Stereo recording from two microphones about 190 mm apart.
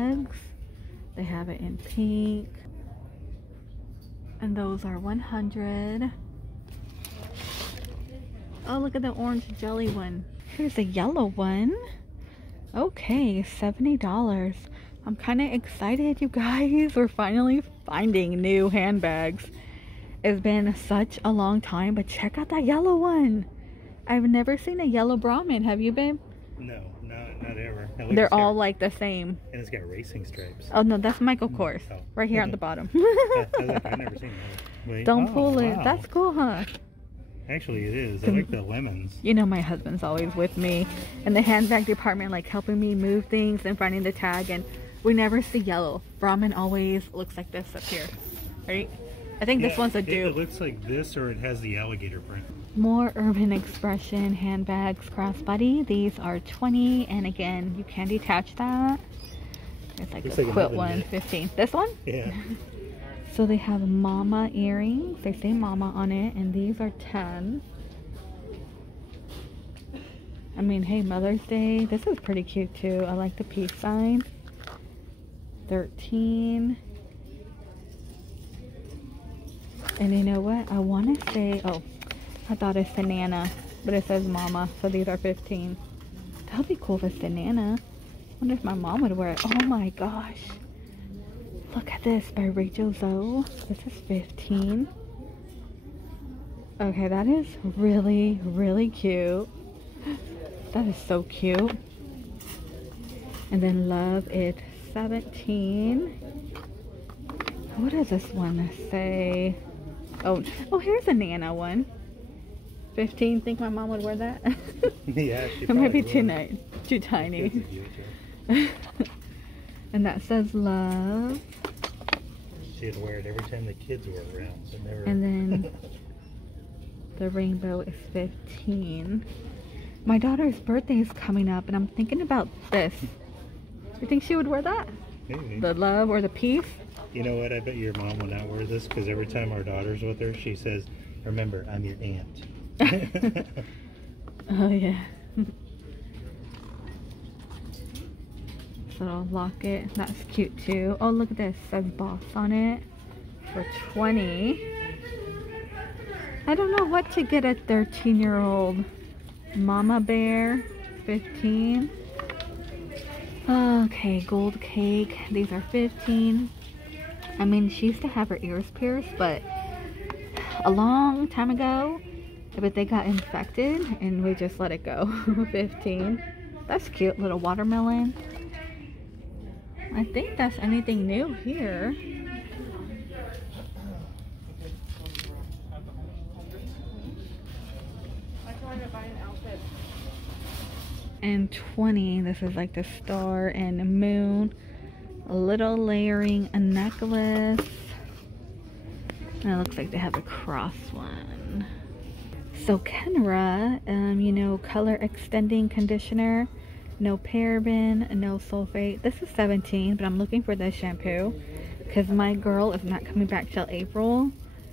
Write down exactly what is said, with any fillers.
They have it in pink. And those are one hundred. Oh, look at the orange jelly one. Here's a yellow one. Okay, seventy dollars. I'm kind of excited, you guys. We're finally finding new handbags. It's been such a long time, but check out that yellow one. I've never seen a yellow Brahmin. Have you been? No, not, not ever. They're all like the same. And it's got racing stripes. Oh, no, that's Michael Kors. Oh. Right here on the bottom. I've never seen that. Wait. Don't oh, pull it. Wow. That's cool, huh? Actually, it is. I like the lemons. You know, my husband's always with me in the handbag department, like helping me move things and finding the tag, and we never see yellow. Brahmin always looks like this up here, right? I think yeah, this one's a dupe. It looks like this, or it has the alligator print. More Urban Expression handbags, crossbody. These are twenty, and again, you can detach that. It's like looks a like quilt one, knit. fifteen. This one? Yeah. So they have mama earrings. They say mama on it, and these are ten. I mean, hey, Mother's Day. This is pretty cute too. I like the peace sign. thirteen. And you know what? I want to say, oh, I thought it said Nana, but it says mama. So these are fifteen. That would be cool if it said Nana. I wonder if my mom would wear it. Oh my gosh. Look at this by Rachel Zoe. This is fifteen. Okay, that is really, really cute. That is so cute. And then Love It seventeen. What does this one say? Oh, oh, here's a Nana one. fifteen. Think my mom would wear that? Yeah, she it might be too nice, too tiny. And that says Love. She'd wear it every time the kids were around. So never... And then the rainbow is fifteen. My daughter's birthday is coming up, and I'm thinking about this. You think she would wear that? Maybe. The love or the peace? You know what? I bet your mom will not wear this, because every time our daughter's with her, she says, "Remember, I'm your aunt." Oh yeah. Little locket, that's cute too. Oh, look at this, it says Boss on it for twenty. I don't know what to get a thirteen year old. Mama Bear, fifteen. Okay, gold cake, these are fifteen. I mean, she used to have her ears pierced, but a long time ago, but they got infected and we just let it go. fifteen. That's cute, little watermelon. I think that's anything new here. And twenty, this is like the star and moon. A little layering, a necklace. And it looks like they have a cross one. So Kenra, um, you know, color extending conditioner. No paraben, no sulfate. This is seventeen, but I'm looking for this shampoo because my girl is not coming back till April.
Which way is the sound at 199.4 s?
5° left (ahead or behind).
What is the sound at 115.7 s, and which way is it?
A woman's voice, 10° left (ahead or behind).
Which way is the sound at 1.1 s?
10° left (ahead or behind).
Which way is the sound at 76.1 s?
25° left (ahead or behind).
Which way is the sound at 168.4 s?
Centre (ahead or behind).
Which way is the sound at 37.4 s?
55° left (ahead or behind).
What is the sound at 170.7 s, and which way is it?
Speech, 5° left (ahead or behind).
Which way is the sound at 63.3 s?
10° left (ahead or behind).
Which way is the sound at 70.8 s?
10° left (ahead or behind).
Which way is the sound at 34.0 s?
50° left (ahead or behind).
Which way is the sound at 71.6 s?
10° left (ahead or behind).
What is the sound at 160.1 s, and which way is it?
Speech, 10° left (ahead or behind).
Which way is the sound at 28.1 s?
15° left (ahead or behind).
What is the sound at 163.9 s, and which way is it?
Speech, 5° left (ahead or behind).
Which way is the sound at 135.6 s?
20° left (ahead or behind).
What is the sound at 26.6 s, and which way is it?
A man's voice, 55° left (ahead or behind).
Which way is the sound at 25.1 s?
30° left (ahead or behind).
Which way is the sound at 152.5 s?
10° left (ahead or behind).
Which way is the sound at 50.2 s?
55° left (ahead or behind).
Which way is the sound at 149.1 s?
20° left (ahead or behind).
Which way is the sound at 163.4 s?
25° left (ahead or behind).